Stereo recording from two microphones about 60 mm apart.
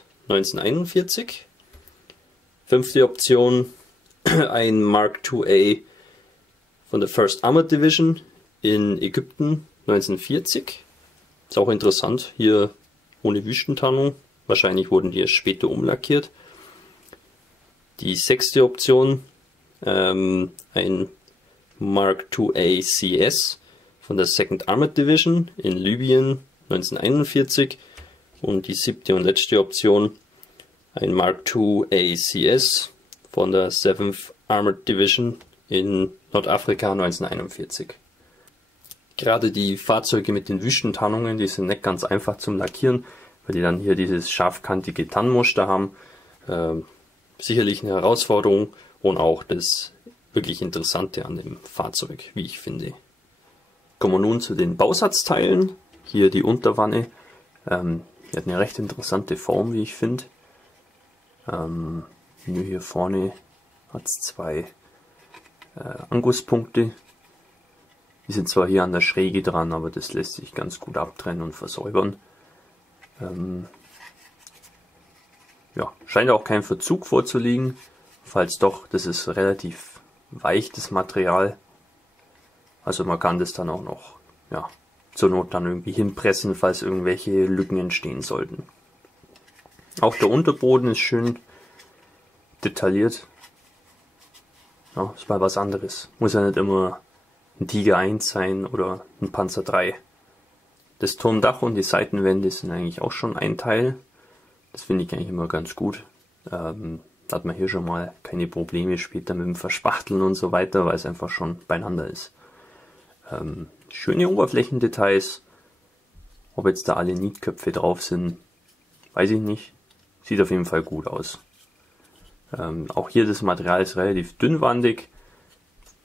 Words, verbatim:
neunzehnhunderteinundvierzig. Fünfte Option, ein Mark zwei A von der First Armored Division in Ägypten neunzehnhundertvierzig. Ist auch interessant, hier ohne Wüstentarnung. Wahrscheinlich wurden die erst später umlackiert. Die sechste Option, ähm, ein Mark zwei A C S von der Second Armored Division in Libyen neunzehnhunderteinundvierzig. Und die siebte und letzte Option, ein Mark zwei A C S von der Seventh Armored Division in Nordafrika neunzehnhunderteinundvierzig. Gerade die Fahrzeuge mit den Wüstentarnungen, die sind nicht ganz einfach zum Lackieren, weil die dann hier dieses scharfkantige Tannenmuster haben. Ähm, sicherlich eine Herausforderung und auch das wirklich Interessante an dem Fahrzeug, wie ich finde. Kommen wir nun zu den Bausatzteilen. Hier die Unterwanne. Ähm, die hat eine recht interessante Form, wie ich finde. Ähm, nur hier vorne hat es zwei äh, Angusspunkte. Die sind zwar hier an der Schräge dran, aber das lässt sich ganz gut abtrennen und versäubern. Ähm, ja, scheint auch kein Verzug vorzuliegen. Falls doch, das ist relativ weich, das Material. Also man kann das dann auch noch, ja, zur Not dann irgendwie hinpressen, falls irgendwelche Lücken entstehen sollten. Auch der Unterboden ist schön detailliert. Ja, ist mal was anderes. Muss ja nicht immer ein Tiger eins sein oder ein Panzer drei. Das Turmdach und die Seitenwände sind eigentlich auch schon ein Teil. Das finde ich eigentlich immer ganz gut. Ähm, da hat man hier schon mal keine Probleme später mit dem Verspachteln und so weiter, weil es einfach schon beieinander ist. Ähm, schöne Oberflächendetails. Ob jetzt da alle Nietköpfe drauf sind, weiß ich nicht. Sieht auf jeden Fall gut aus. Ähm, auch hier das Material ist relativ dünnwandig.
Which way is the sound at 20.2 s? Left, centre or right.
Left.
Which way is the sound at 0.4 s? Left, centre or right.
Left.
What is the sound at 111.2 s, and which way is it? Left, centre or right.
Speech, left.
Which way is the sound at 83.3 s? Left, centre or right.
Centre.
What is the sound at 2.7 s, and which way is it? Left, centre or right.
Speech, left.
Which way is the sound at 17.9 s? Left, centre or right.
Left.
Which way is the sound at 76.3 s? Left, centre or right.
Centre.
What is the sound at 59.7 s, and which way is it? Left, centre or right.
Speech, left.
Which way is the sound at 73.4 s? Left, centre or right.
Centre.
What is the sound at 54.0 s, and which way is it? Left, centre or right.
Speech, left.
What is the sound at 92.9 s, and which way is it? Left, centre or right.
Speech, centre.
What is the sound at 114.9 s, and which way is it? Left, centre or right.
Speech, left.